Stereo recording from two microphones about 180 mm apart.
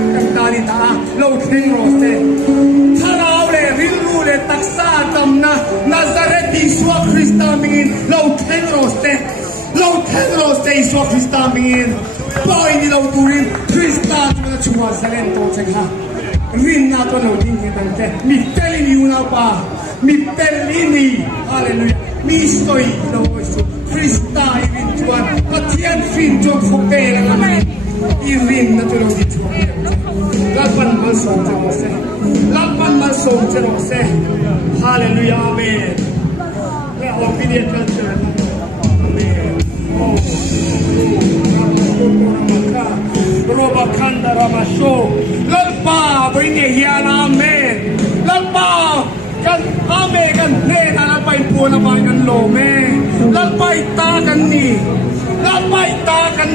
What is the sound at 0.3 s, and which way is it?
Speech, 65° right (ahead or behind).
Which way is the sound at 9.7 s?
55° right (ahead or behind).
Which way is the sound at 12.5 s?
55° right (ahead or behind).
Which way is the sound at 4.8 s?
65° right (ahead or behind).